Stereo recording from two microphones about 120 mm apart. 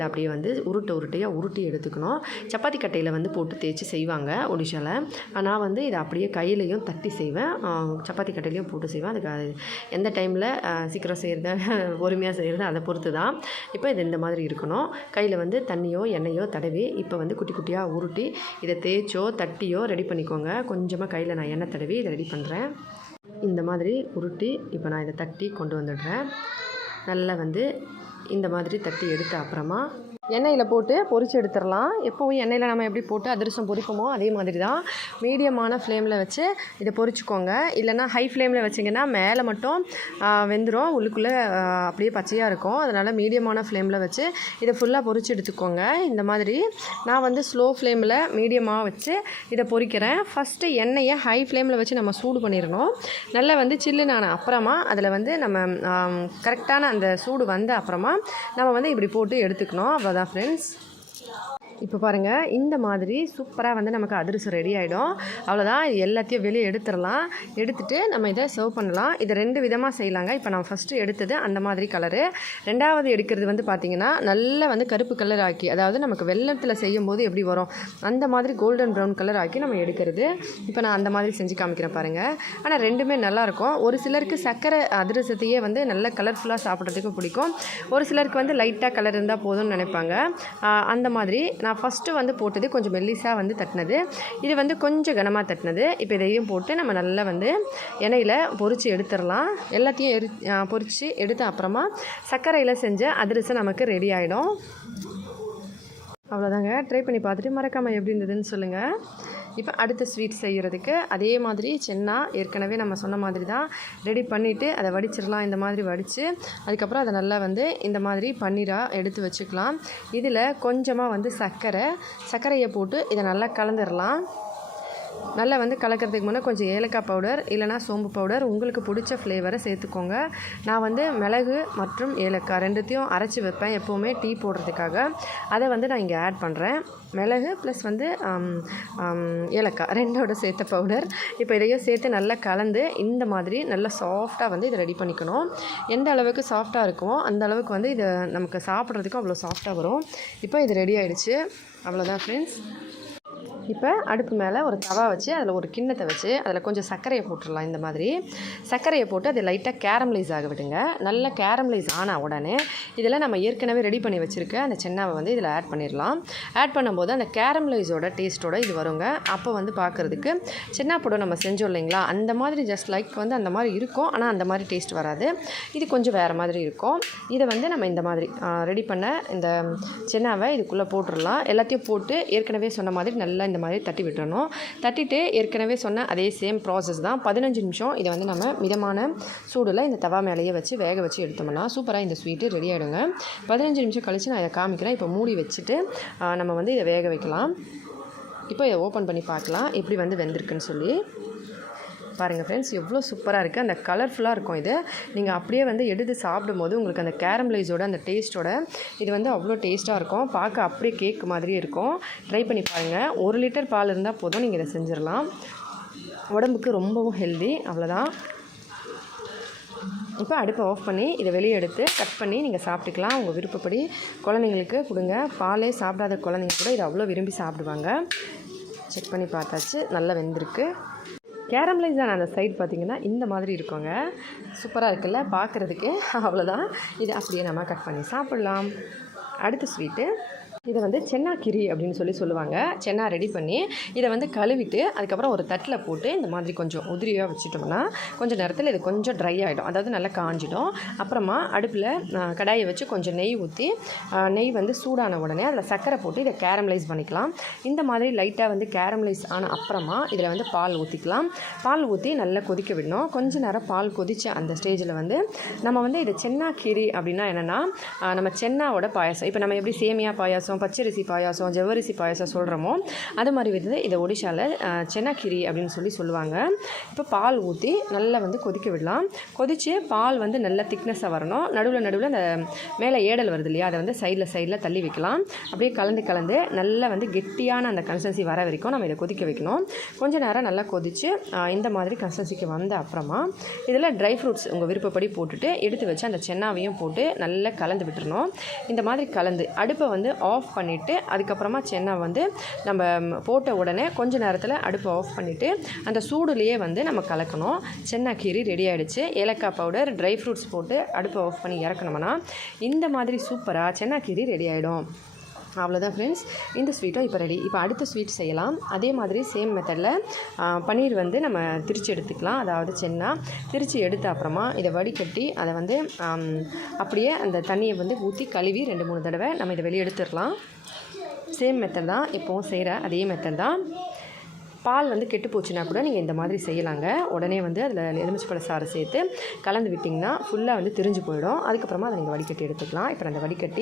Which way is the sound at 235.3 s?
20° left (ahead or behind).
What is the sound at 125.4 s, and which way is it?
Speech, 25° left (ahead or behind).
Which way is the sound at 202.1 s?
15° left (ahead or behind).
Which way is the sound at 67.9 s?
35° left (ahead or behind).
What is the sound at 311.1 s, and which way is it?
A woman's voice, 10° left (ahead or behind).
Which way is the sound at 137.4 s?
20° left (ahead or behind).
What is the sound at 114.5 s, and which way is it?
Speech, 20° left (ahead or behind).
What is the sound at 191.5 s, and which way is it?
Speech, 40° left (ahead or behind).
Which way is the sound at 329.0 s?
15° left (ahead or behind).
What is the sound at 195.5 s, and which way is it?
A woman's voice, 20° left (ahead or behind).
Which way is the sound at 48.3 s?
20° left (ahead or behind).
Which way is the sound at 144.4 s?
30° left (ahead or behind).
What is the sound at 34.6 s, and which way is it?
Speech, 15° left (ahead or behind).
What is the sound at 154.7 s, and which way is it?
Speech, centre (ahead or behind).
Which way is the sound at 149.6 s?
30° left (ahead or behind).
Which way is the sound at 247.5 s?
20° left (ahead or behind).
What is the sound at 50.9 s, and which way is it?
A woman's voice, 25° left (ahead or behind).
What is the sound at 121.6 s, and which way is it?
Speech, 30° left (ahead or behind).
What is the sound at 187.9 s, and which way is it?
Speech, 35° left (ahead or behind).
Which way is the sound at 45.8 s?
35° left (ahead or behind).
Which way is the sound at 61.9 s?
30° left (ahead or behind).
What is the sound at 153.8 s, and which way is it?
Speech, 10° left (ahead or behind).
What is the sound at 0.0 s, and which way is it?
A woman's voice, 10° left (ahead or behind).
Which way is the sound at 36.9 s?
15° left (ahead or behind).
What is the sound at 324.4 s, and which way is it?
Speech, 30° left (ahead or behind).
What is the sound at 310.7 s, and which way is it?
Speech, 25° left (ahead or behind).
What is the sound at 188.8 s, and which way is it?
Speech, 25° left (ahead or behind).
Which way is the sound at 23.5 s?
15° left (ahead or behind).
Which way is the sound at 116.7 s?
35° left (ahead or behind).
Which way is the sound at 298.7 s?
10° left (ahead or behind).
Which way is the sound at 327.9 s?
40° left (ahead or behind).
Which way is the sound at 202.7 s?
30° left (ahead or behind).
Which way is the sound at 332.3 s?
15° left (ahead or behind).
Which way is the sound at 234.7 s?
30° left (ahead or behind).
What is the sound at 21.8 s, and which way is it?
A woman's voice, 20° left (ahead or behind).